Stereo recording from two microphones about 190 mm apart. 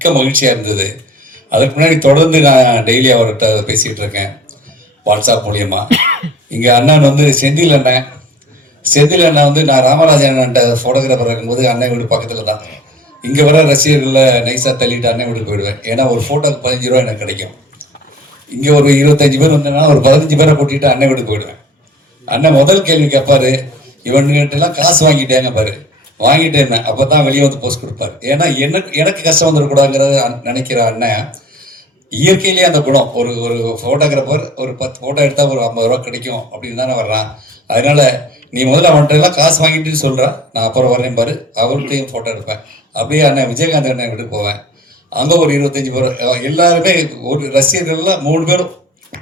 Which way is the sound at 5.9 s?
70° right (ahead or behind).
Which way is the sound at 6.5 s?
45° right (ahead or behind).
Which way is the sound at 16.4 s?
50° right (ahead or behind).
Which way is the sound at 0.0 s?
45° right (ahead or behind).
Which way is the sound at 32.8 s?
50° right (ahead or behind).